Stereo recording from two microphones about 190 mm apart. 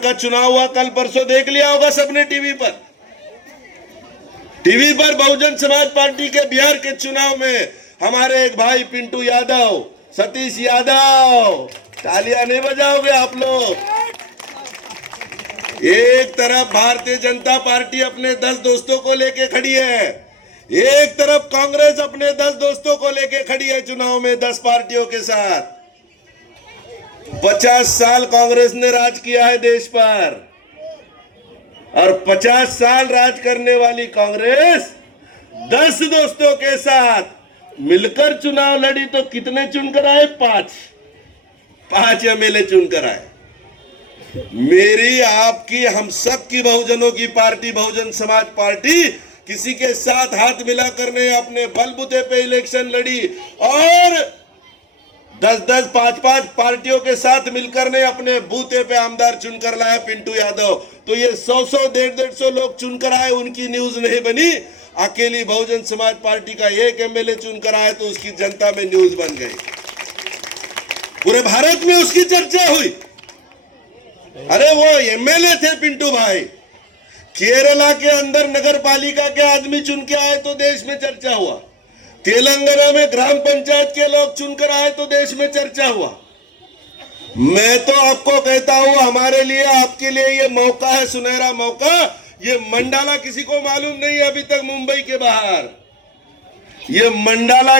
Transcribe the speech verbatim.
का चुनाव हुआ कल परसों, देख लिया होगा सबने टीवी पर। टीवी पर बहुजन समाज पार्टी के बिहार के चुनाव में हमारे एक भाई पिंटू यादव, सतीश यादव, तालियां नहीं बजाओगे आप लोग। एक तरफ भारतीय जनता पार्टी अपने दस दोस्तों को लेके खड़ी है, एक तरफ कांग्रेस अपने दस दोस्तों को लेके खड़ी है चुनाव में दस पार्टियों के साथ। पचास साल कांग्रेस ने राज किया है देश पर, और पचास साल राज करने वाली कांग्रेस दस दोस्तों के साथ मिलकर चुनाव लड़ी तो कितने चुनकर आए? पांच पांच एमएलए चुनकर आए। मेरी, आपकी, हम सब की बहुजनों की पार्टी बहुजन समाज पार्टी किसी के साथ हाथ मिलाकर ने अपने बलबूते पे इलेक्शन लड़ी, और दस दस पांच पांच पार्टियों के साथ मिलकर ने अपने बूते पे आमदार चुनकर लाया पिंटू यादव। तो ये सौ सौ डेढ़ डेढ़ सौ लोग चुनकर आए, उनकी न्यूज नहीं बनी। अकेली बहुजन समाज पार्टी का एक एमएलए चुनकर आया तो उसकी जनता में न्यूज बन गई, पूरे भारत में उसकी चर्चा हुई। अरे वो एमएलए थे पिंटू भाई, केरला के अंदर नगर पालिका के आदमी चुन के आए तो देश में चर्चा हुआ, तेलंगाना में ग्राम पंचायत के लोग चुनकर आए तो देश में चर्चा हुआ। मैं तो आपको कहता हूं, हमारे लिए, आपके लिए ये मौका है, सुनहरा मौका। ये मंडाला किसी को मालूम नहीं है अभी तक मुंबई के बाहर, ये मंडाला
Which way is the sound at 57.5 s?
60° left (ahead or behind).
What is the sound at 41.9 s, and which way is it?
A man's voice, 45° left (ahead or behind).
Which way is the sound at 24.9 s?
65° left (ahead or behind).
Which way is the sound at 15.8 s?
60° left (ahead or behind).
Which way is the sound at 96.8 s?
45° left (ahead or behind).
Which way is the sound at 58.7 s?
35° left (ahead or behind).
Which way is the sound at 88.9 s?
40° left (ahead or behind).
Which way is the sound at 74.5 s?
40° left (ahead or behind).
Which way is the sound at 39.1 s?
45° left (ahead or behind).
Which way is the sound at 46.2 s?
60° left (ahead or behind).